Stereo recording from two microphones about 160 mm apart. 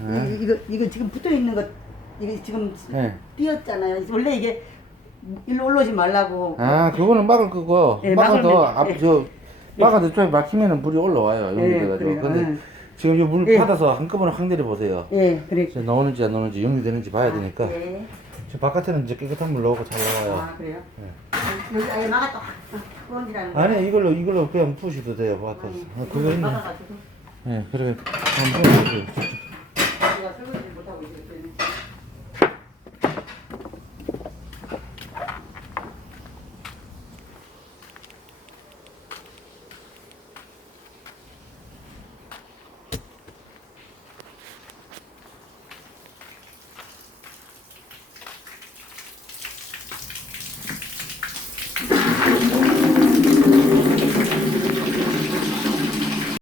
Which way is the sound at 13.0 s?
40° right (ahead or behind).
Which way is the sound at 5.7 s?
50° left (ahead or behind).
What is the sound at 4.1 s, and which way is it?
Speech, 45° left (ahead or behind).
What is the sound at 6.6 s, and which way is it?
Speech, 30° right (ahead or behind).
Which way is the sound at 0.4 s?
45° left (ahead or behind).